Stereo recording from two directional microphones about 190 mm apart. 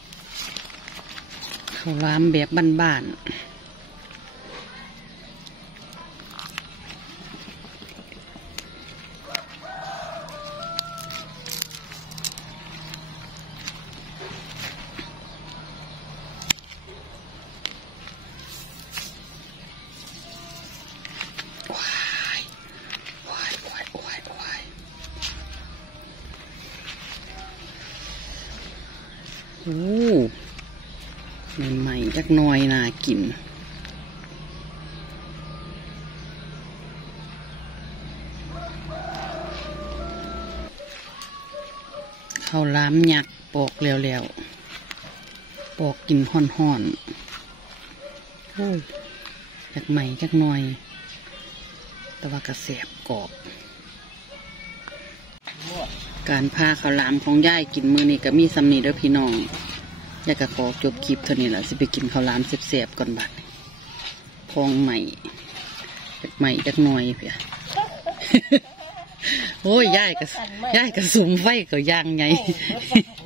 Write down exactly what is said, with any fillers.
ข้าวหลามแบบบ้านๆโอ้ใหม่ๆจักหน่อยน่ากินข้าวหลามยักษ์ปอกแล้วๆปอกกินห่อนๆโอ้จักใหม่จักหน่อยแต่ว่ากระแสบกรอบการพาข้าวหลามของย่ายกินมือนี่ก็มีสำนีเด้อพี่น้องอยากจะขอจบคลิปเท่านี้แหละสิไปกินข้าวหลามเสียบๆก่อนบัดพองใหม่จากใหม่จากหน่อยเพีย โอ้ยย่ายกระย่ายกระสุมไฟก็ย่างไง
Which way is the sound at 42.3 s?
55° right (ahead or behind).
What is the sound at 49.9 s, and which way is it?
Speech, 50° right (ahead or behind).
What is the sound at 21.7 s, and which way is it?
Pig, 55° right (ahead or behind).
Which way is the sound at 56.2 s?
45° right (ahead or behind).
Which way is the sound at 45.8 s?
50° right (ahead or behind).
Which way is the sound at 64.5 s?
45° right (ahead or behind).